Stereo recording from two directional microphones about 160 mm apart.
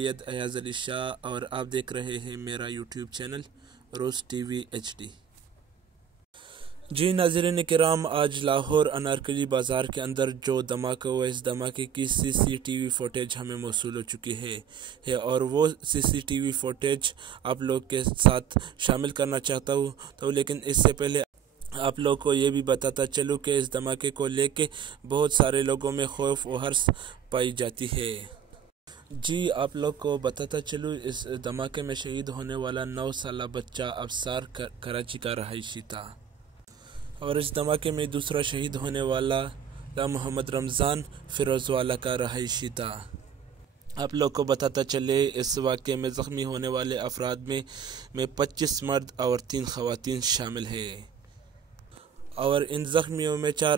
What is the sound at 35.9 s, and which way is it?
A man's voice, 35° right (ahead or behind).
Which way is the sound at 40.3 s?
30° right (ahead or behind).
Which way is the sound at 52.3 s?
35° right (ahead or behind).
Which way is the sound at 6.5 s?
35° right (ahead or behind).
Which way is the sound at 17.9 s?
30° right (ahead or behind).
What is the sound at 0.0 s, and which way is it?
Speech, 30° right (ahead or behind).